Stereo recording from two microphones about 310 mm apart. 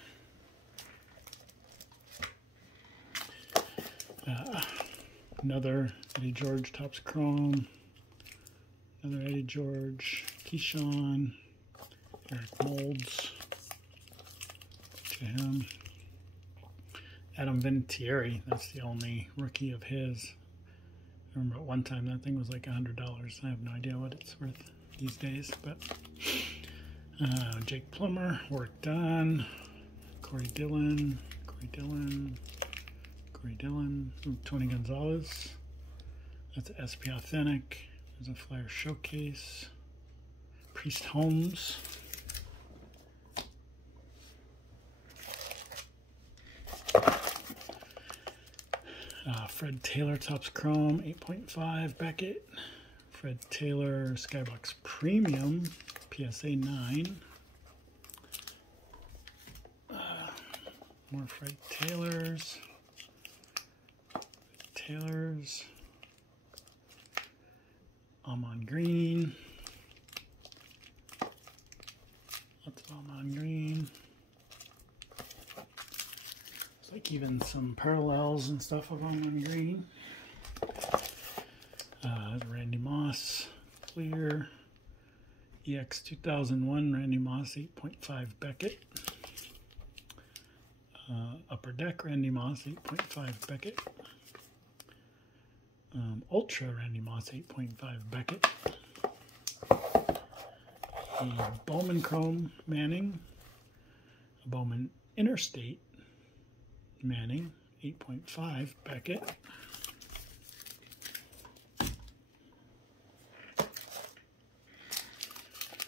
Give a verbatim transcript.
Uh, another Eddie George Topps Chrome. Another Eddie George. Keyshawn. Eric Moulds. To him. Adam Vinatieri. That's the only rookie of his. I remember at one time that thing was like a hundred dollars. I have no idea what it's worth these days. But uh, Jake Plummer, work done. Corey Dillon, Corey Dillon, Corey Dillon. Ooh, Tony Gonzalez. That's an S P Authentic. There's a Flair Showcase. Priest Holmes. Uh, Fred Taylor Topps Chrome, eight point five Beckett. Fred Taylor Skybox Premium, P S A nine. Uh, more Fred Taylors. Fred Taylors. Amon Green. Lots of Amon Green. Like even some parallels and stuff of Amon Green. Uh, Randy Moss, clear. E X two thousand one Randy Moss, eight point five Beckett. Uh, Upper Deck Randy Moss, eight point five Beckett. Um, Ultra Randy Moss, eight point five Beckett. A Bowman Chrome Manning. A Bowman Interstate Manning, eight point five Beckett.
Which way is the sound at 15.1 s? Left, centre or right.
Centre.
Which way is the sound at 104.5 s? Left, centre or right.
Centre.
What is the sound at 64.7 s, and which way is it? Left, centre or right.
Speech, centre.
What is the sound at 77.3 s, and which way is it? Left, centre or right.
Speech, left.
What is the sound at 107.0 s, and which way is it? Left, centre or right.
Speech, centre.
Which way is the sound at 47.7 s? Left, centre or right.
Centre.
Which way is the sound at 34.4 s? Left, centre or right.
Centre.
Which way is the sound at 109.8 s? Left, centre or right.
Left.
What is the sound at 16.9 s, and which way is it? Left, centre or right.
Whispering, centre.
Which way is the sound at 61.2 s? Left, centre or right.
Centre.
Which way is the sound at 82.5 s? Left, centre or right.
Centre.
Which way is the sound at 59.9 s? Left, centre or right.
Centre.